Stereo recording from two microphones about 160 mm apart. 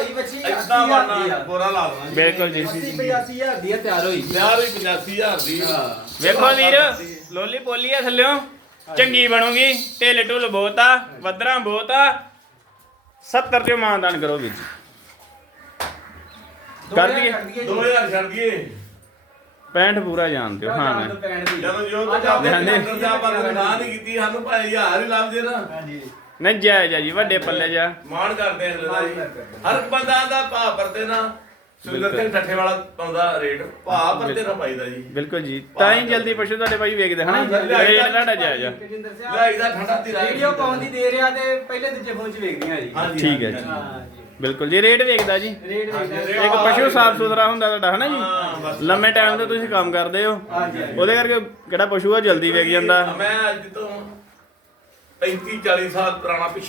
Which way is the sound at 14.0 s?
25° left (ahead or behind).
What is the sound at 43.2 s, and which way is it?
A man's voice, 15° left (ahead or behind).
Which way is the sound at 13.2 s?
15° left (ahead or behind).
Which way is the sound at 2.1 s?
20° left (ahead or behind).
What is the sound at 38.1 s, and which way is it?
A man's voice, 15° left (ahead or behind).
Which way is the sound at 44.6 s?
15° left (ahead or behind).